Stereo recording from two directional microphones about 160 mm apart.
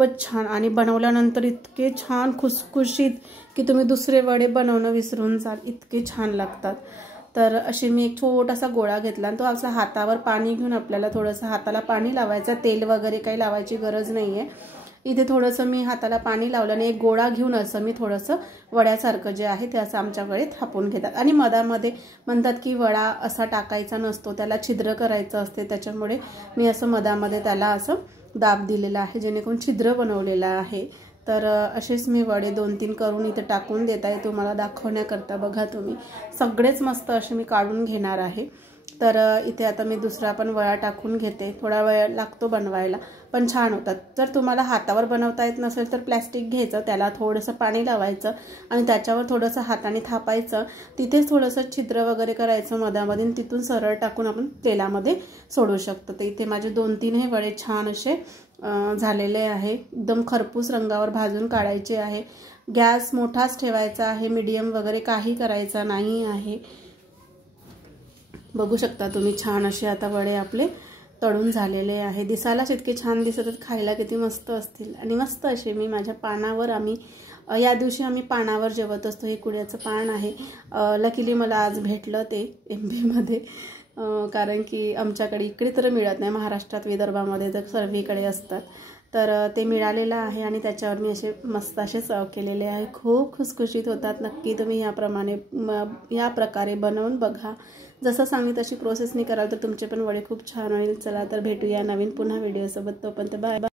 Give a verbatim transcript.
खूपच छान आणि बनवल्यानंतर इतके छान खुसखुशीत की तुम्ही दुसरे वडे बनवणं विसरून जाल, इतके छान लागतात। तर अशी मी एक छोटासा गोळा घेतला आणि तो असा हातावर पाणी घेऊन आपल्याला थोडंसं हाताला पाणी लावायचं, तेल वगैरे काही लावायची गरज नाही आहे। इथे थोडंसं मी हाताला पाणी लावलं आणि एक गोळा घेऊन असं मी थोडंसं वड्यासारखं जे आहे ते असं आमच्याकडे थापून घेतात। आणि मधामध्ये म्हणतात की वडा असा टाकायचा नसतो, त्याला छिद्र करायचं असते, त्याच्यामुळे मी असं मधामध्ये त्याला असं दाब दिलेला आहे, जेणेकरून छिद्र बनवलेला आहे। तर असेच मी वडे दोन तीन करून इथे टाकून देत आहे तुम्हाला दाखवण्याकरता। बघा तुम्ही सगळेच मस्त असे मी काढून घेणार आहे। तर इथे आता मी दुसरा पण वडा टाकून घेते, थोडा वेळ लागतो बनवायला पण छान होतात। जर तुम्हाला हातावर बनवता येत नसेल तर प्लास्टिक घ्यायचं, त्याला थोडंसं पाणी लावायचं आणि त्याच्यावर थोडंसं हाताने थापायचं, तिथेच थोडंसं छिद्र वगैरे करायचं मधामध्ये, तिथून सरळ टाकून आपण तेलामध्ये सोडू शकतो। तर इथे माझे दोन तीनही वडे छान असे झालेले आहे, एकदम खरपूस रंगावर भाजून काढायचे आहे। गॅस मोठाच ठेवायचा आहे, मीडियम वगैरे काही करायचा नाही आहे। बघू शकता तुम्ही छान असे आता वडे आपले तळून झालेले आहे, दिसायलाच इतके छान दिसतात, खायला किती मस्त असतील। आणि मस्त असे मी माझ्या पानावर, आम्ही या दिवशी आम्ही पानावर जेवत असतो, हे कुड्याचं पान आहे। लकीली मला आज भेटलं ते एम पीमध्ये, कारण की आमच्याकडे इकडे तर मिळत नाही, महाराष्ट्रात विदर्भामध्ये तर सर्वीकडे असतात। तर ते मिळालेलं आहे आणि त्याच्यावर मी असे मस्त असे सर्व केलेले आहे, खूप खुसखुशीत होतात। नक्की तुम्ही याप्रमाणे या प्रकारे बनवून बघा, जसं सांगितलं तशी प्रोसेसनी कराल तर तुमचे पण वडे खूप छान होईल। चला तर भेटूया नवीन पुन्हा व्हिडिओसोबत, तोपर्यंत बाय बाय।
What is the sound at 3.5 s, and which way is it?
A woman's voice, 15° right (ahead or behind).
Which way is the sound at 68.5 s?
20° right (ahead or behind).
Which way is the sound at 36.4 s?
15° right (ahead or behind).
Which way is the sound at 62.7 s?
25° right (ahead or behind).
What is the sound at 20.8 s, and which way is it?
A woman's voice, 20° right (ahead or behind).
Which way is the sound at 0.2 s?
5° right (ahead or behind).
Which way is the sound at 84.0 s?
15° right (ahead or behind).